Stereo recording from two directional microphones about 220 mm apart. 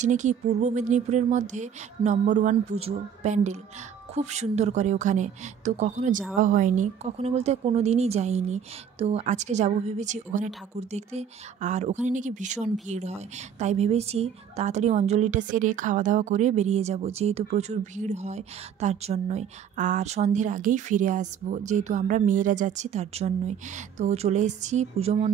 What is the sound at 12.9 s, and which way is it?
A woman's voice, 30° right (ahead or behind).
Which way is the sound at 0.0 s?
35° right (ahead or behind).